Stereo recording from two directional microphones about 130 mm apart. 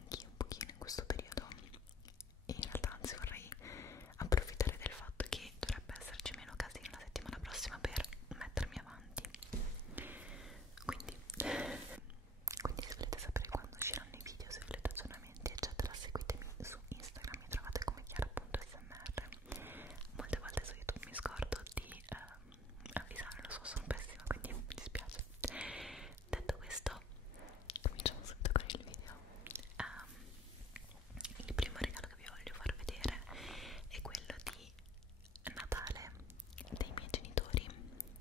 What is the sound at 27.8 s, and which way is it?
Whispering, 50° left (ahead or behind).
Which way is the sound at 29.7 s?
5° right (ahead or behind).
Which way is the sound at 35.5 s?
20° right (ahead or behind).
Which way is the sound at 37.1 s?
55° left (ahead or behind).